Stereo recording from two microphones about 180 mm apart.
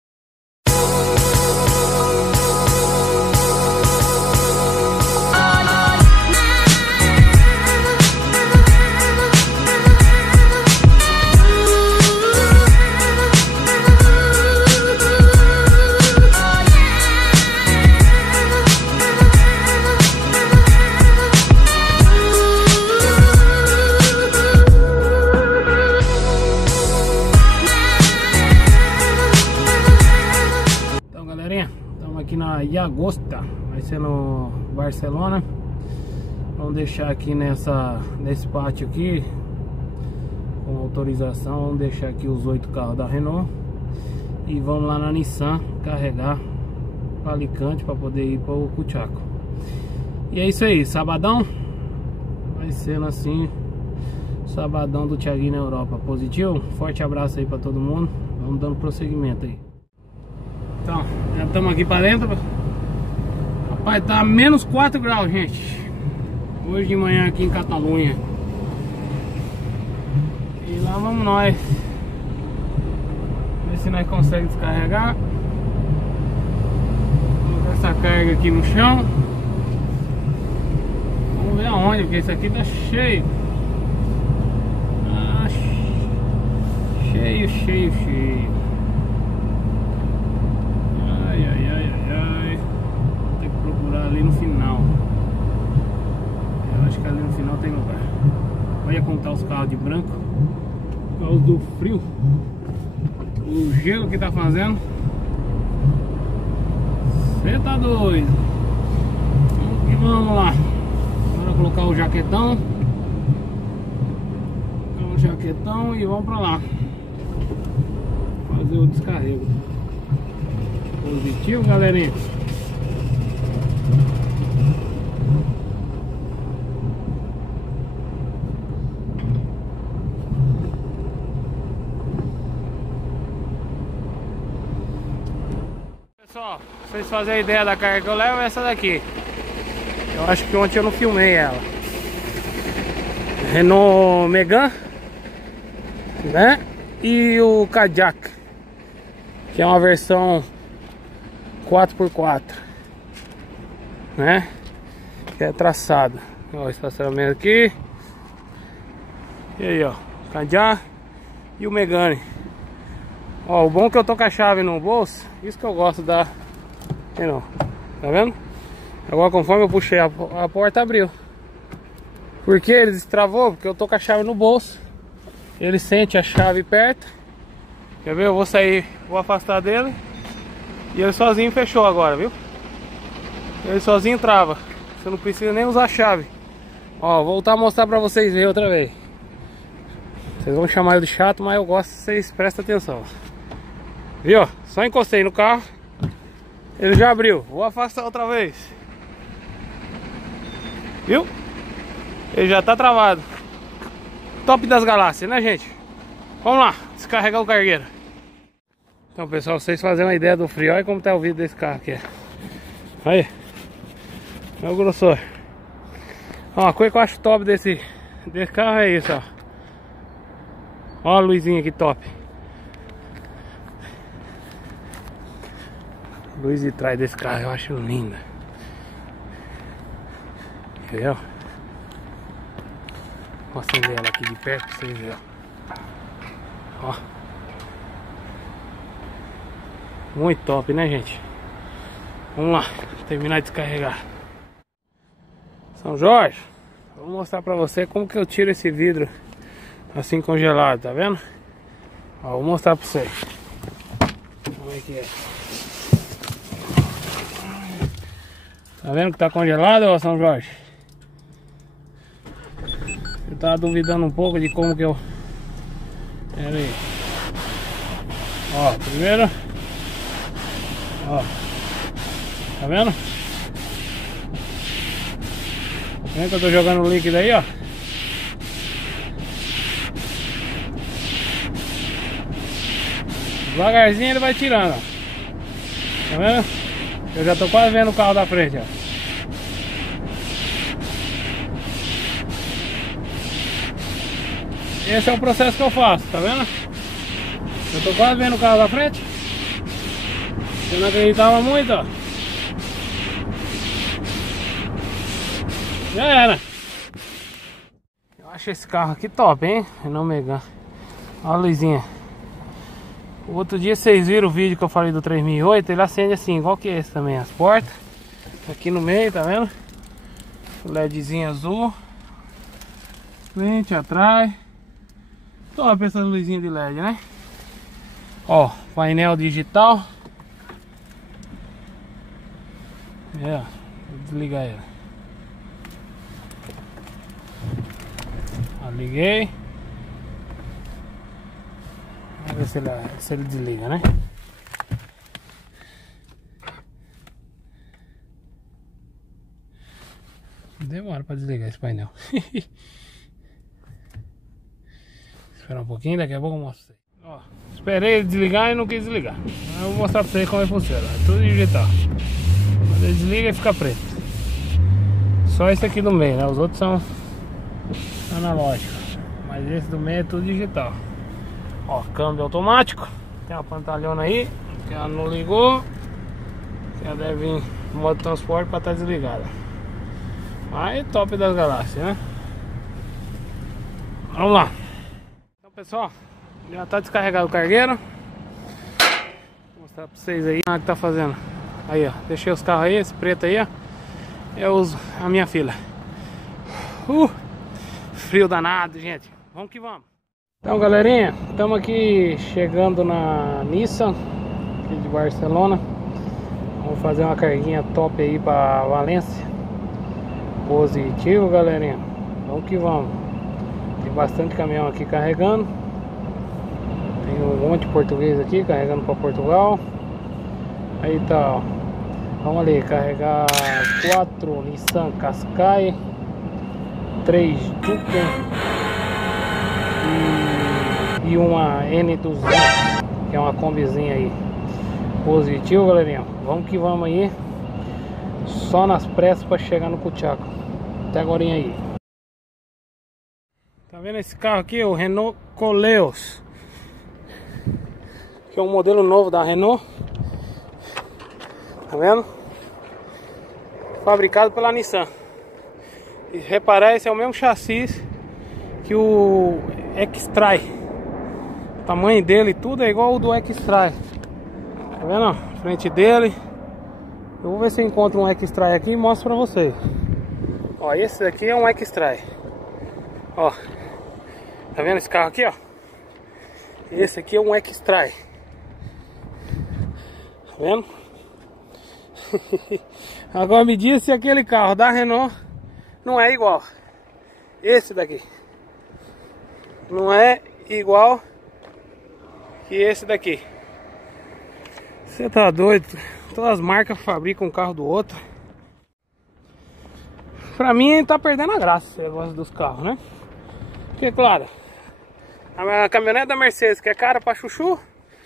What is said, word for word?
Aqui na Llagosta, vai ser no Barcelona. Vamos deixar aqui nessa nesse pátio aqui com autorização. Vamos deixar aqui os oito carros da Renault e vamos lá na Nissan carregar para Alicante para poder ir para o Cuchaco. E é isso aí, sabadão vai sendo assim, sabadão do Thiaguinho na Europa. Positivo, forte abraço aí para todo mundo. Vamos dando prosseguimento aí. Então, já estamos aqui para dentro. Rapaz, tá menos quatro graus, gente. Hoje de manhã aqui em Catalunha. E lá vamos nós. Ver se nós conseguimos descarregar. Vamos colocar essa carga aqui no chão. Vamos ver aonde, porque esse aqui tá cheio. Ah, cheio, cheio, cheio. Ai, ai, ai, ai, ai. Vou ter que procurar ali no final. Eu acho que ali no final tem lugar. Olha como tá os carros de branco. Por causa do frio. O gelo que tá fazendo. Você tá doido. E vamos lá. Agora colocar o jaquetão. O jaquetão e vamos pra lá. Fazer o descarrego. Positivo, galerinha. Pessoal, pra vocês fazerem a ideia da carga que eu levo, é essa daqui. Eu acho que ontem eu não filmei ela. Renault Megane, né? E o Kodiaq, que é uma versão quatro por quatro, né? Que é traçado. Ó, o estacionamento aqui. E aí, ó, Kodiaq e o Megane. Ó, o bom é que eu tô com a chave no bolso. Isso que eu gosto da Renault. Tá vendo? Agora conforme eu puxei a, a porta abriu. Por que ele destravou? Porque eu tô com a chave no bolso. Ele sente a chave perto. Quer ver? Eu vou sair, vou afastar dele. E ele sozinho fechou agora, viu? Ele sozinho trava. Você não precisa nem usar a chave. Ó, vou voltar a mostrar pra vocês verem outra vez. Vocês vão chamar eu de chato, mas eu gosto que vocês prestem atenção. Viu? Só encostei no carro. Ele já abriu. Vou afastar outra vez. Viu? Ele já tá travado. Top das galáxias, né, gente? Vamos lá, descarregar o cargueiro. Então, pessoal, vocês fazerem uma ideia do frio. Olha como tá o vidro desse carro aqui. Aí. Olha o grossor. Ó, uma coisa que eu acho top desse, desse carro é isso, ó. Ó a luzinha aqui top. Luz de trás desse carro eu acho linda. Entendeu? Vou acender ela aqui de perto pra vocês verem. Ó. Muito top, né, gente? Vamos lá, terminar de descarregar. São Jorge, vou mostrar pra você como que eu tiro esse vidro assim congelado, tá vendo? Ó, vou mostrar pra vocês como é que é. Tá vendo que tá congelado, ó, São Jorge? Eu tava duvidando um pouco de como que eu... Pera aí. Ó, primeiro. Ó. Tá vendo? Tá vendo que eu tô jogando o líquido aí, ó? Devagarzinho ele vai tirando, ó. Tá vendo? Eu já tô quase vendo o carro da frente, ó. Esse é o processo que eu faço, tá vendo? Eu tô quase vendo o carro da frente. Eu não acreditava muito, ó. Já era. Eu acho esse carro aqui top, hein? Renault Megane. Olha a luzinha. O outro dia vocês viram o vídeo que eu falei do três mil e oito. Ele acende assim, igual que esse também. As portas aqui no meio, tá vendo? O LEDzinho azul. Frente, atrás. Top essa luzinha de L E D, né? Ó, painel digital. É, vou desligar ela. Ó, liguei. Vamos ver se ele, se ele desliga, né? Demora pra desligar esse painel. Espera um pouquinho, daqui a pouco eu mostro. Ó, esperei ele desligar e não quis desligar. Eu vou mostrar pra vocês como é que funciona. É tudo digital. Quando ele desliga, fica preto. Só esse aqui do meio, né? Os outros são analógicos. Mas esse do meio é tudo digital. Ó, câmbio automático. Tem uma pantalhona aí, que ela não ligou. Que ela deve vir no modo transporte pra estar desligada. Mas top das galáxias, né? Vamos lá. Então, pessoal, já tá descarregado o cargueiro. Vou mostrar pra vocês aí o que tá fazendo. Aí, ó, deixei os carros aí, esse preto aí, ó. Eu uso a minha fila. Uh, frio danado, gente. Vamos que vamos. Então, galerinha, estamos aqui chegando na Nissan, aqui de Barcelona. Vamos fazer uma carguinha top aí pra Valência. Positivo, galerinha. Vamos que vamos. Tem bastante caminhão aqui carregando. Tem um monte de português aqui carregando para Portugal. Aí tá, ó. Vamos ali carregar quatro Nissan Qashqai, três Juke e, e uma N duzentos, que é uma combizinha aí. Positivo, galerinha. Vamos que vamos aí. Só nas pressas para chegar no Cuchaco. Até agora aí. Tá vendo esse carro aqui? O Renault Koleos, que é um modelo novo da Renault. Tá vendo? Fabricado pela Nissan. E reparar, esse é o mesmo chassi que o X-Trail. O tamanho dele, tudo é igual ao do X-Trail. Tá vendo? A frente dele. Eu vou ver se eu encontro um X-Trail aqui e mostro pra vocês. Ó, esse daqui é um X-Trail. Ó, tá vendo esse carro aqui, ó? Esse aqui é um X-Trail. Tá vendo? Agora me diz se aquele carro da Renault não é igual. Esse daqui não é igual que esse daqui. Você tá doido? Todas as marcas fabricam um carro do outro. Pra mim tá perdendo a graça esse negócio dos carros, né? Porque claro, a caminhonete da Mercedes, que é cara pra chuchu,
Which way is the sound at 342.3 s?
20° left (ahead or behind).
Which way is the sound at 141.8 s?
50° left (ahead or behind).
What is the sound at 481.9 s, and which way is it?
Speech, 25° left (ahead or behind).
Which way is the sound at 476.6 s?
15° left (ahead or behind).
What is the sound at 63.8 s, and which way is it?
Speech, 20° left (ahead or behind).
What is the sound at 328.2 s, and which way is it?
Speech, centre (ahead or behind).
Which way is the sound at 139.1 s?
50° left (ahead or behind).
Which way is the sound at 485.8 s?
20° left (ahead or behind).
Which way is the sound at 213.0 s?
Centre (ahead or behind).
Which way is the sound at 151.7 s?
25° left (ahead or behind).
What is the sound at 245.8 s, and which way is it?
Speech, 10° left (ahead or behind).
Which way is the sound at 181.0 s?
10° right (ahead or behind).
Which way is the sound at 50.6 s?
20° left (ahead or behind).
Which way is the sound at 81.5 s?
10° left (ahead or behind).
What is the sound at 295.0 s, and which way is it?
Speech, centre (ahead or behind).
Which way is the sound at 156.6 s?
5° left (ahead or behind).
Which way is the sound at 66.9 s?
15° left (ahead or behind).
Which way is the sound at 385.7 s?
5° left (ahead or behind).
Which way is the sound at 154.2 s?
10° left (ahead or behind).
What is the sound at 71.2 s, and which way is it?
Speech, 10° left (ahead or behind).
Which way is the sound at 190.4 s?
25° left (ahead or behind).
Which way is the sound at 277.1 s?
Centre (ahead or behind).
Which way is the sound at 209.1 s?
5° left (ahead or behind).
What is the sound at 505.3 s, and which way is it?
Speech, 10° left (ahead or behind).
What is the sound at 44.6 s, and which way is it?
Speech, 20° left (ahead or behind).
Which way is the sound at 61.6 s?
20° left (ahead or behind).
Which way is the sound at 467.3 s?
20° left (ahead or behind).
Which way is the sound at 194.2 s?
5° left (ahead or behind).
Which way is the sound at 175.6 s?
25° left (ahead or behind).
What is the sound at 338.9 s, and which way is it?
Speech, centre (ahead or behind).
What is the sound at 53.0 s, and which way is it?
Speech, 20° left (ahead or behind).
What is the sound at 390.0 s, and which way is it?
Speech, 10° left (ahead or behind).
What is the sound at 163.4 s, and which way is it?
Speech, 10° left (ahead or behind).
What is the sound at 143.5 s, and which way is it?
Speech, 10° left (ahead or behind).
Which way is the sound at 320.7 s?
Centre (ahead or behind).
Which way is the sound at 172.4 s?
20° left (ahead or behind).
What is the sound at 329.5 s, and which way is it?
Speech, 25° right (ahead or behind).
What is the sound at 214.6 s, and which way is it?
Speech, centre (ahead or behind).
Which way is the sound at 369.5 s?
10° left (ahead or behind).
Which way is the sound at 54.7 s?
20° left (ahead or behind).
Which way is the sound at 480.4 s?
30° left (ahead or behind).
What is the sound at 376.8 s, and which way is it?
Speech, 5° left (ahead or behind).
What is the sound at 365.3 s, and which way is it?
Speech, centre (ahead or behind).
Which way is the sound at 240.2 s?
10° left (ahead or behind).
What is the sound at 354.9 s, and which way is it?
Speech, centre (ahead or behind).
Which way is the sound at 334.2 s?
Centre (ahead or behind).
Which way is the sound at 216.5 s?
5° left (ahead or behind).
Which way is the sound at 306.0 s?
Centre (ahead or behind).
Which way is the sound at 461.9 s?
10° left (ahead or behind).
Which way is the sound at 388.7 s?
5° left (ahead or behind).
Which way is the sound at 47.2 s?
20° left (ahead or behind).